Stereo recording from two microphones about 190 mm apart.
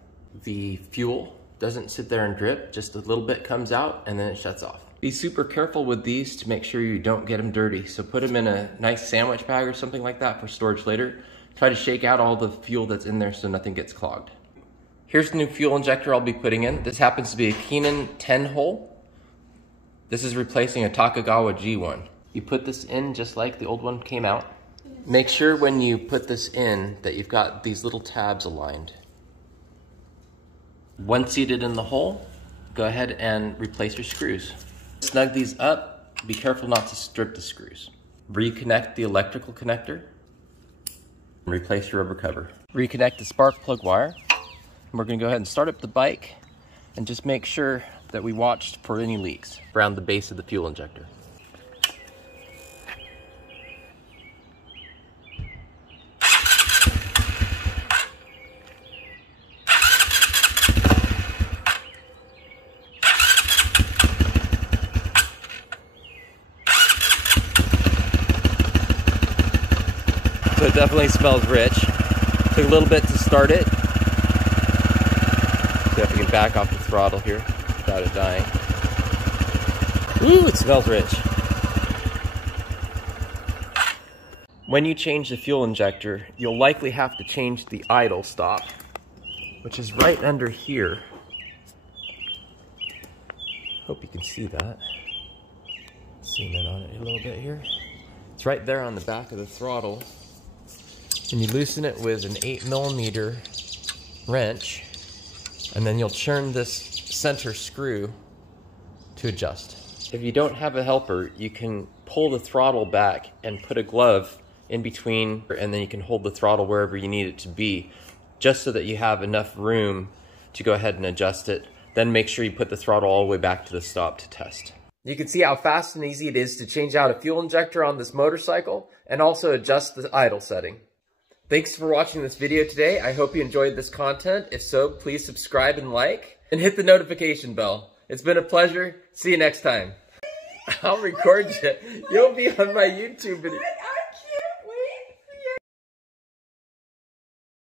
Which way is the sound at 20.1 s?
5° left (ahead or behind).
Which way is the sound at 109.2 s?
Centre (ahead or behind).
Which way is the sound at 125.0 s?
15° right (ahead or behind).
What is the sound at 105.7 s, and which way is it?
Speech, 5° left (ahead or behind).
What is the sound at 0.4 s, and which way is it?
Speech, 15° left (ahead or behind).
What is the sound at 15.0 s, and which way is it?
A man's voice, centre (ahead or behind).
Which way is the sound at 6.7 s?
25° right (ahead or behind).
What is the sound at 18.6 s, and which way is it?
A man's voice, centre (ahead or behind).